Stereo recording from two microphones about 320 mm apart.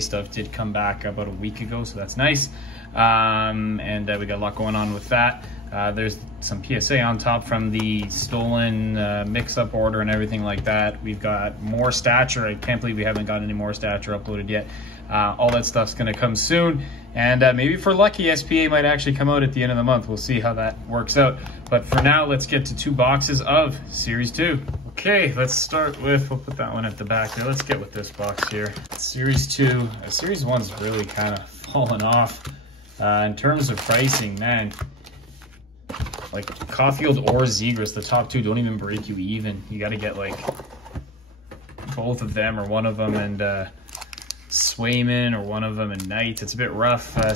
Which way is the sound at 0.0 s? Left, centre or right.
Centre.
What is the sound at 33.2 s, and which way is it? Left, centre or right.
Speech, centre.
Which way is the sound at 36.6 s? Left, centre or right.
Centre.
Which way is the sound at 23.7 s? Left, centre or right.
Centre.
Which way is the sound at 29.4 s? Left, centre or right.
Centre.